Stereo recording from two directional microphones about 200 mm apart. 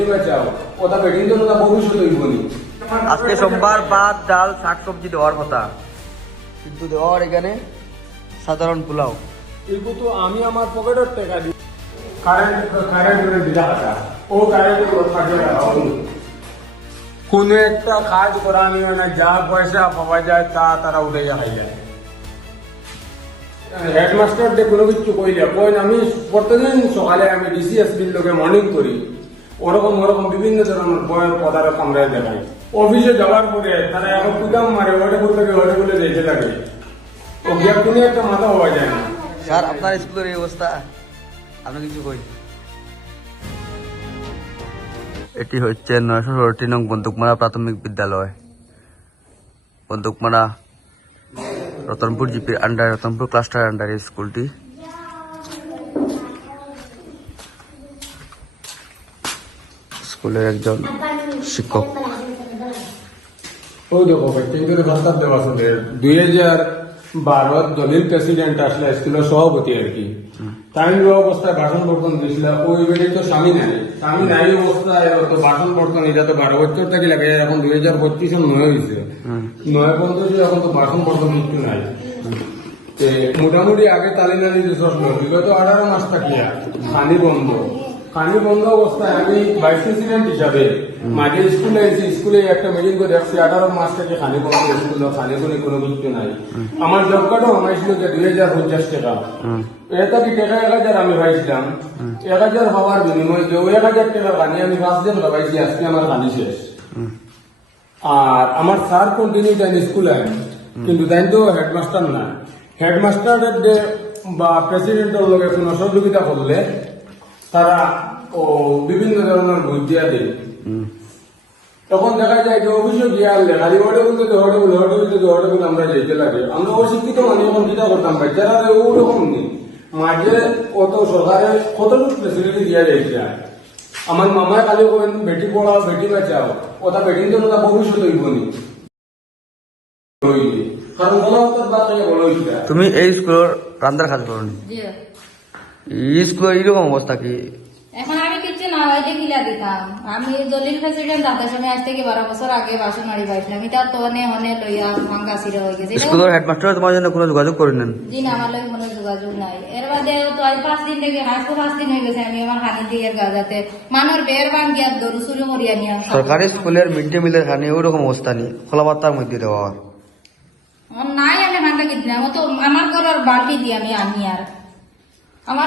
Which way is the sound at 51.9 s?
10° left (ahead or behind).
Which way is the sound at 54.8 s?
Centre (ahead or behind).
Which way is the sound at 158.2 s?
Centre (ahead or behind).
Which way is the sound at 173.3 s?
35° left (ahead or behind).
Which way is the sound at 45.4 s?
10° left (ahead or behind).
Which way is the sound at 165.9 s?
5° left (ahead or behind).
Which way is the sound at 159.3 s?
30° left (ahead or behind).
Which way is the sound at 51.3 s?
Centre (ahead or behind).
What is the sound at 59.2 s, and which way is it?
Whip, centre (ahead or behind).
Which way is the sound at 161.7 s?
Centre (ahead or behind).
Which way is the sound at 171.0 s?
55° left (ahead or behind).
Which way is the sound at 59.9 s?
Centre (ahead or behind).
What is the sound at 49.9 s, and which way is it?
A man's voice, 10° left (ahead or behind).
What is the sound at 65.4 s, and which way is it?
A man's voice, 55° left (ahead or behind).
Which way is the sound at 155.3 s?
Centre (ahead or behind).